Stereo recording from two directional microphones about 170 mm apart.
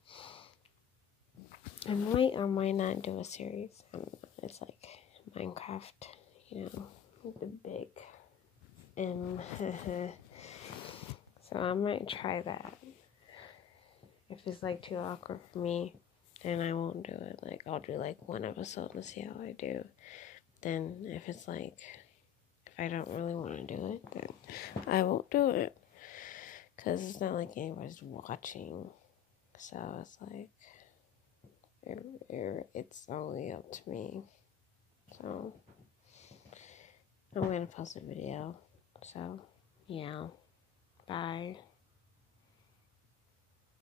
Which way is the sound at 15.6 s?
40° left (ahead or behind).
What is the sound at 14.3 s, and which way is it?
Speech, 30° left (ahead or behind).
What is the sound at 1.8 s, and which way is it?
Speech, 30° left (ahead or behind).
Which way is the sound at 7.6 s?
45° left (ahead or behind).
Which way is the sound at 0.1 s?
30° left (ahead or behind).